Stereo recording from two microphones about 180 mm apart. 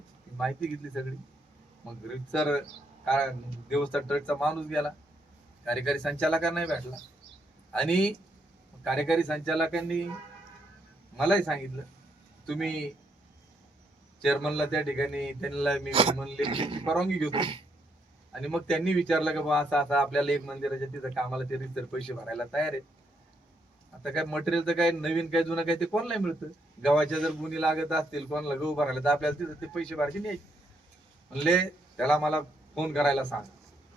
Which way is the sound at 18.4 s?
Centre (ahead or behind).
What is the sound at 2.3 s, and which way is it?
A man's voice, 5° left (ahead or behind).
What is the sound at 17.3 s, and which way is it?
Speech, 30° right (ahead or behind).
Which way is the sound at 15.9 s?
30° right (ahead or behind).